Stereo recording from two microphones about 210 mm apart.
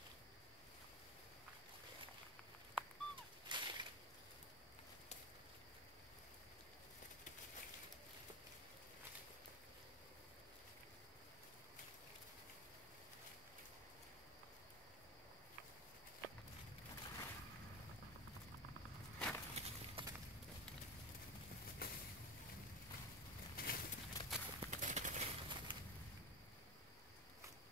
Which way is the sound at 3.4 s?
20° right (ahead or behind).